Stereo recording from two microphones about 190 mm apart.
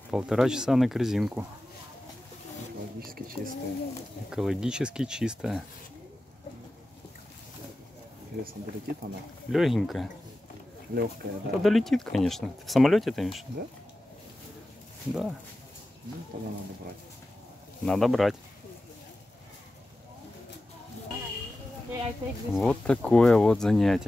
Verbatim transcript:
Полтора часа на корзинку. Экологически чистая. Экологически чистая. Интересно, долетит она? Легенькая. Легкая, да. Это долетит, конечно. Ты в самолете ты имеешь? Да? Да. Ну, тогда надо брать. Надо брать. Вот такое вот занятие.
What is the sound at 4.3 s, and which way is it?
Speech, centre (ahead or behind).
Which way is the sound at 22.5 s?
5° left (ahead or behind).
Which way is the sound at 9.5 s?
Centre (ahead or behind).